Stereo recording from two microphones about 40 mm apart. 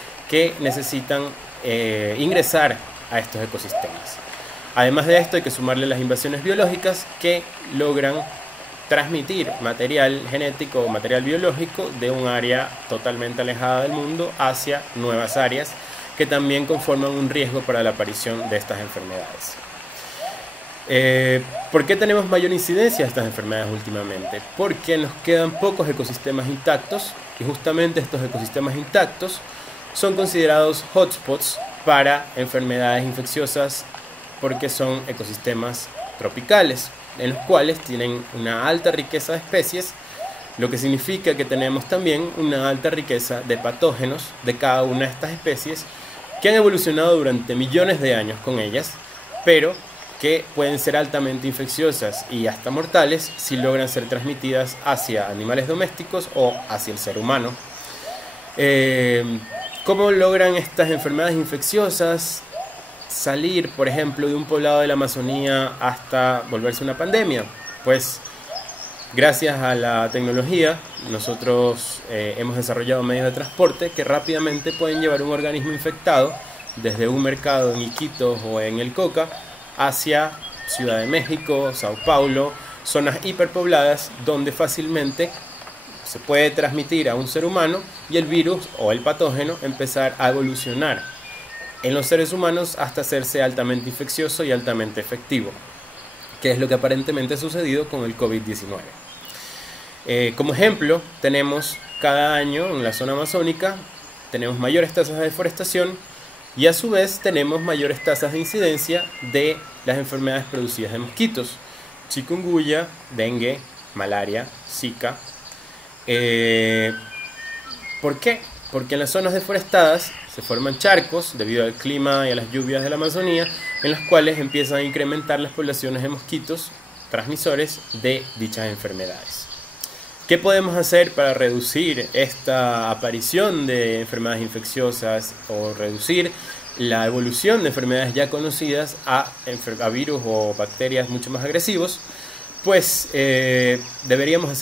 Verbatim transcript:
que necesitan eh, ingresar a estos ecosistemas. Además de esto hay que sumarle las invasiones biológicas que logran transmitir material genético o material biológico de un área totalmente alejada del mundo hacia nuevas áreas que también conforman un riesgo para la aparición de estas enfermedades. Eh, ¿Por qué tenemos mayor incidencia de estas enfermedades últimamente? Porque nos quedan pocos ecosistemas intactos y justamente estos ecosistemas intactos son considerados hotspots para enfermedades infecciosas porque son ecosistemas tropicales en los cuales tienen una alta riqueza de especies, lo que significa que tenemos también una alta riqueza de patógenos de cada una de estas especies que han evolucionado durante millones de años con ellas, pero que pueden ser altamente infecciosas y hasta mortales si logran ser transmitidas hacia animales domésticos o hacia el ser humano. Eh, ¿Cómo logran estas enfermedades infecciosas salir, por ejemplo, de un poblado de la Amazonía hasta volverse una pandemia? Pues gracias a la tecnología nosotros eh, hemos desarrollado medios de transporte que rápidamente pueden llevar un organismo infectado desde un mercado en Iquitos o en El Coca hacia Ciudad de México, Sao Paulo, zonas hiperpobladas donde fácilmente se puede transmitir a un ser humano y el virus o el patógeno empezar a evolucionar en los seres humanos hasta hacerse altamente infeccioso y altamente efectivo, que es lo que aparentemente ha sucedido con el COVID diecinueve. Eh, como ejemplo, tenemos cada año en la zona amazónica, tenemos mayores tasas de deforestación y a su vez tenemos mayores tasas de incidencia de las enfermedades producidas de mosquitos, chikungunya, dengue, malaria, zika. Eh, ¿Por qué? Porque en las zonas deforestadas se forman charcos debido al clima y a las lluvias de la Amazonía, en las cuales empiezan a incrementar las poblaciones de mosquitos transmisores de dichas enfermedades. ¿Qué podemos hacer para reducir esta aparición de enfermedades infecciosas o reducir la evolución de enfermedades ya conocidas a, a virus o bacterias mucho más agresivos? Pues eh, deberíamos hacer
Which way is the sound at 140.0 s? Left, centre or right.
Left.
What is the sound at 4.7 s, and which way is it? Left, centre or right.
Speech, centre.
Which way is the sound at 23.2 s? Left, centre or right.
Centre.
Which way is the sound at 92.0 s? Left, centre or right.
Centre.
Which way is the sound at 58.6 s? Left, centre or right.
Centre.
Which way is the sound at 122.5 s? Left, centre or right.
Centre.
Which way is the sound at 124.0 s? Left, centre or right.
Centre.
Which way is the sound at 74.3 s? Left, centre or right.
Centre.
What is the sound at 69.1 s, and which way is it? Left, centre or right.
Speech, centre.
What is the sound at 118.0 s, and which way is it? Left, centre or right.
Speech, centre.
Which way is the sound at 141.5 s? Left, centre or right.
Centre.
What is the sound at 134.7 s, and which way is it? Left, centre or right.
Speech, left.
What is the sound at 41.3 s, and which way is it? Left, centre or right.
Speech, centre.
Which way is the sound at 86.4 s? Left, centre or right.
Centre.